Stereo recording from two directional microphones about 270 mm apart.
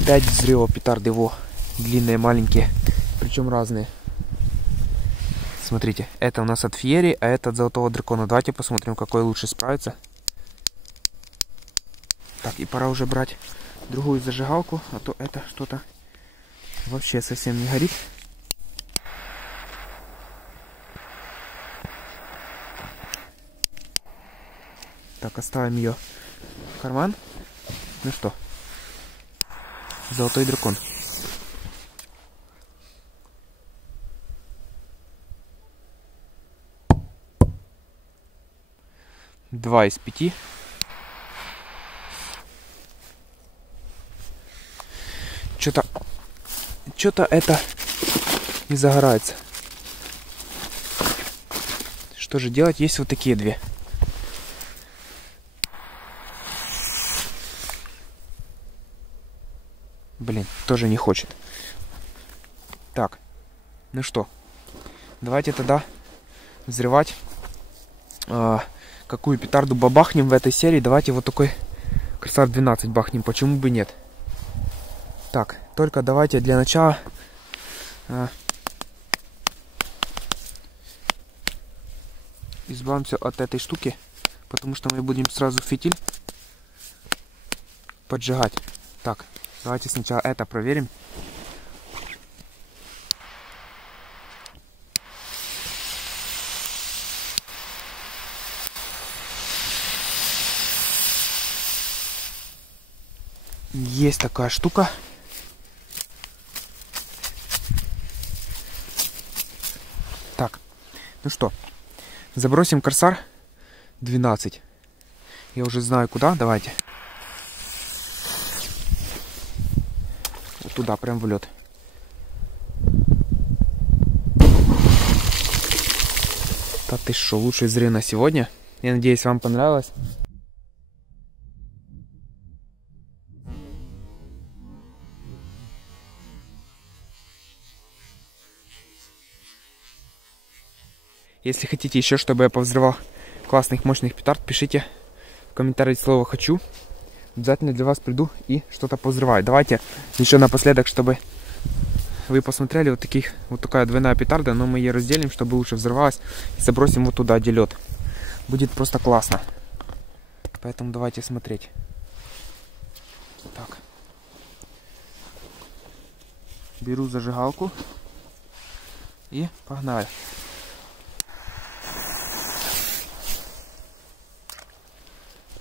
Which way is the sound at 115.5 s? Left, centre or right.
Centre.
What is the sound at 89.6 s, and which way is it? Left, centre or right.
Speech, centre.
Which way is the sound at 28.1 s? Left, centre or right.
Centre.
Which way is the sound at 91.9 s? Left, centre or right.
Right.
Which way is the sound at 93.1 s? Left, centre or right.
Centre.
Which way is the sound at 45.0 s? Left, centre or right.
Centre.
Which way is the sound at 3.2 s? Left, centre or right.
Centre.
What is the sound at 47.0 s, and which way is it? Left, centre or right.
Crumpling, centre.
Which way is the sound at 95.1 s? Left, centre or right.
Centre.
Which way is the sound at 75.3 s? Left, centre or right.
Centre.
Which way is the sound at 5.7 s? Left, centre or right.
Centre.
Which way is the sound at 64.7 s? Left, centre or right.
Centre.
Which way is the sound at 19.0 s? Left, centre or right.
Centre.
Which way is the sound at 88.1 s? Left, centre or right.
Centre.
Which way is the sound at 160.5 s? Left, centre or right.
Centre.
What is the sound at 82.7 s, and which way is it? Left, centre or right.
Speech, centre.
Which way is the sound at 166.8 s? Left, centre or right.
Centre.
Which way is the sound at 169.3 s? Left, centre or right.
Centre.